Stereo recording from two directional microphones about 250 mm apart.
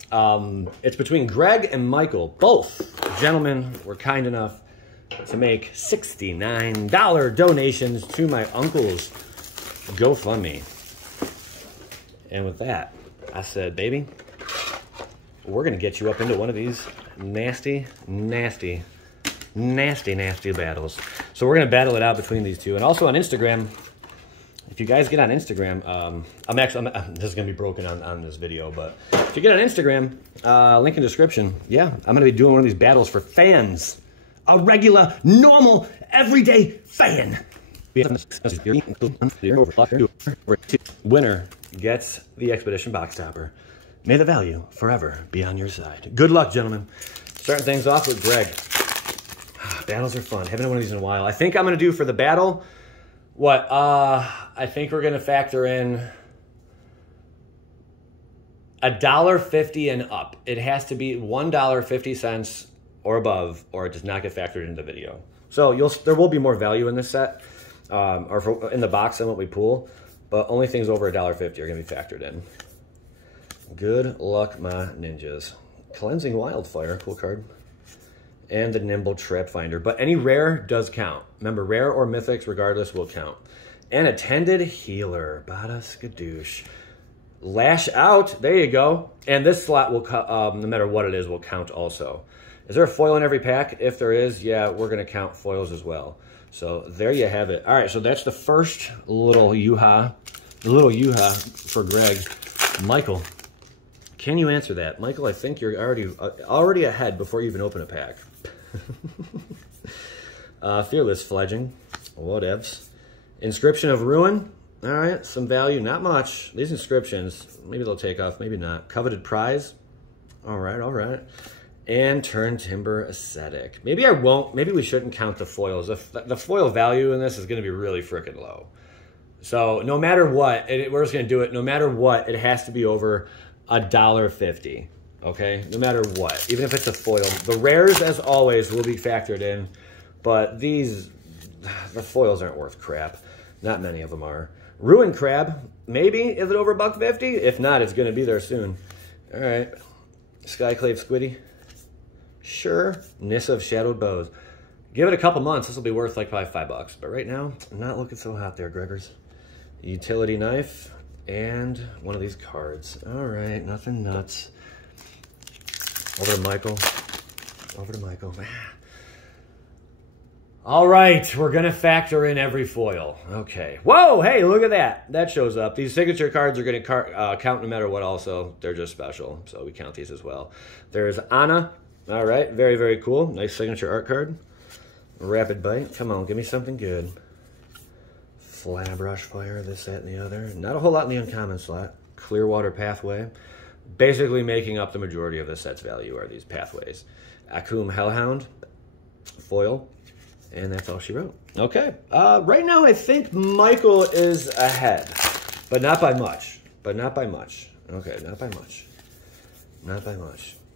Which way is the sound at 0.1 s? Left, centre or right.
Centre.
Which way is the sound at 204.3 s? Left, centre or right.
Centre.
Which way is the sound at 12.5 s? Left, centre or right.
Centre.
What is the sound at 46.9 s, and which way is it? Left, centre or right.
Crumpling, centre.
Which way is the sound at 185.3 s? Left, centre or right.
Centre.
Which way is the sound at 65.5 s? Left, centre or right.
Centre.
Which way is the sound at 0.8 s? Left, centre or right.
Left.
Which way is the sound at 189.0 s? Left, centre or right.
Centre.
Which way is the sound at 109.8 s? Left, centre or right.
Centre.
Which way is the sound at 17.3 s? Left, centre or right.
Centre.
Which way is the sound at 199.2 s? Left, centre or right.
Centre.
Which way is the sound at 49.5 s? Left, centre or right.
Centre.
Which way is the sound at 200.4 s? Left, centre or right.
Centre.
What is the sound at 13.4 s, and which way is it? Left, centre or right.
Speech, centre.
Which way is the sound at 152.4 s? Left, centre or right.
Centre.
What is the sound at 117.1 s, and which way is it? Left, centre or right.
Speech, centre.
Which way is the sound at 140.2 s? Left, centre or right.
Centre.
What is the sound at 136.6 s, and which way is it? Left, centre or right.
Speech, centre.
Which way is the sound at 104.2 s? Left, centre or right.
Centre.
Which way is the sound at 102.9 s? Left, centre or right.
Centre.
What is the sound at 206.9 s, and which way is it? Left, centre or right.
Speech, centre.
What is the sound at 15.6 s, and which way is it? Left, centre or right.
Speech, centre.